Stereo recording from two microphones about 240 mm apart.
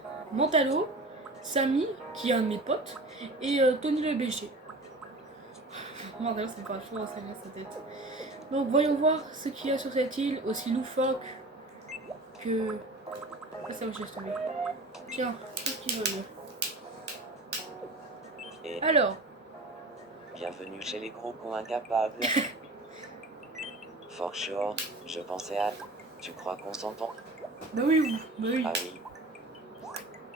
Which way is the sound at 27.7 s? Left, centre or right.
Right.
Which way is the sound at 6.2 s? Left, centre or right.
Right.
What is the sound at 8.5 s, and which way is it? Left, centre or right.
Speech, right.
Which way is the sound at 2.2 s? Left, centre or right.
Right.